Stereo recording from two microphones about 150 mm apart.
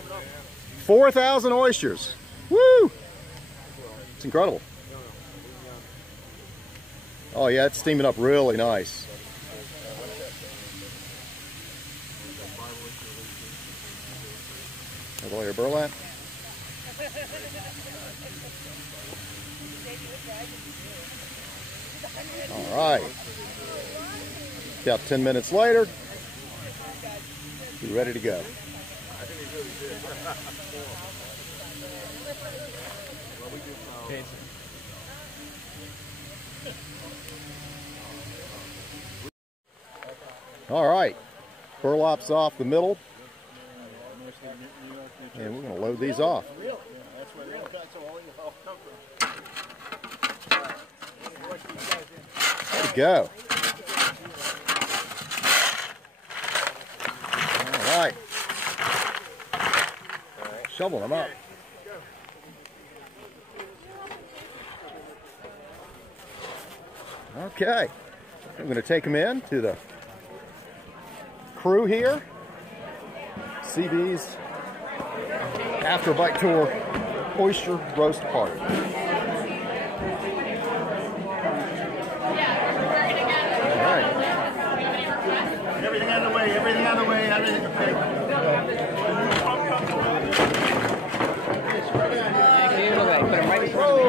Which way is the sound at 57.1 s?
5° left (ahead or behind).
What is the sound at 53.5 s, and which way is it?
Wood, 20° right (ahead or behind).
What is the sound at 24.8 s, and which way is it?
Speech, 5° left (ahead or behind).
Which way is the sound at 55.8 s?
5° right (ahead or behind).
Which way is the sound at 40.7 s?
5° left (ahead or behind).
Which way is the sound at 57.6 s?
15° right (ahead or behind).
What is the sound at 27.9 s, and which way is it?
Speech, 5° left (ahead or behind).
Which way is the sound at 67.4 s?
10° left (ahead or behind).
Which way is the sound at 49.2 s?
15° right (ahead or behind).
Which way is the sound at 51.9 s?
15° right (ahead or behind).